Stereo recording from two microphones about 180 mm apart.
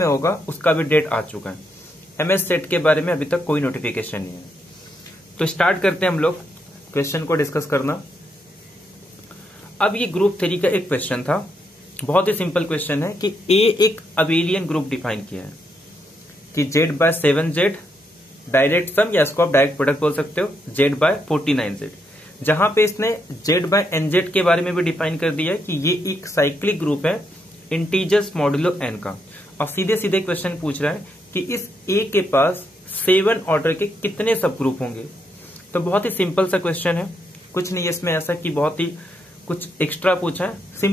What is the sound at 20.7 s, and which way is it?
Speech, 5° left (ahead or behind).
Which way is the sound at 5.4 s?
5° left (ahead or behind).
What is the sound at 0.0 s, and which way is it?
Speech, 15° left (ahead or behind).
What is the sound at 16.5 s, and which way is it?
Speech, 15° left (ahead or behind).